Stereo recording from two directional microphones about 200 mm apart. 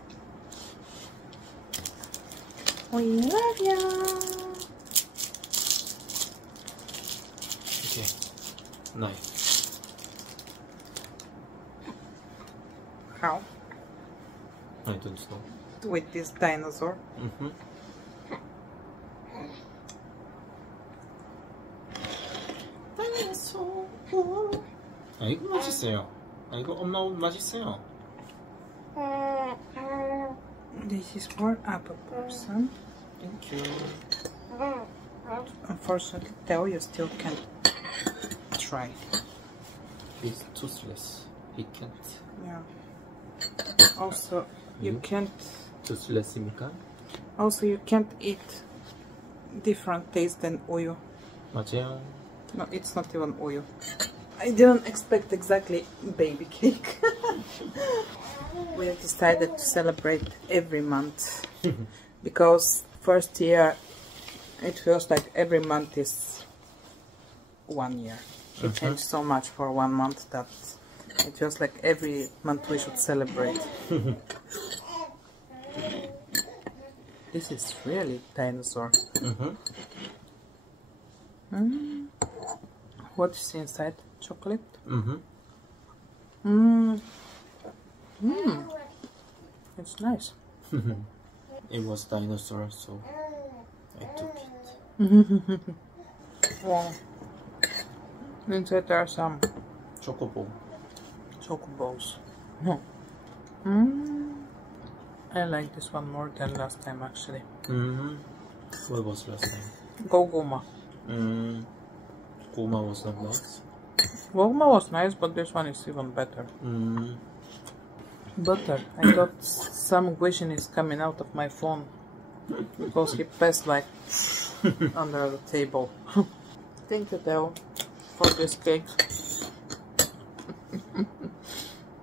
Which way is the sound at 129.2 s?
30° right (ahead or behind).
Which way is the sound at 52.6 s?
5° left (ahead or behind).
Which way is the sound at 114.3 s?
10° left (ahead or behind).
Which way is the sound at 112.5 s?
30° right (ahead or behind).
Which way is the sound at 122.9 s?
5° left (ahead or behind).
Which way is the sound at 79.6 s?
5° left (ahead or behind).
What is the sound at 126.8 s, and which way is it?
Speech, 15° left (ahead or behind).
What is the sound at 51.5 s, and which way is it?
Speech, 25° right (ahead or behind).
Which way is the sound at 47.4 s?
5° right (ahead or behind).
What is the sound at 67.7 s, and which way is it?
A woman's voice, 5° left (ahead or behind).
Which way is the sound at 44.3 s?
5° left (ahead or behind).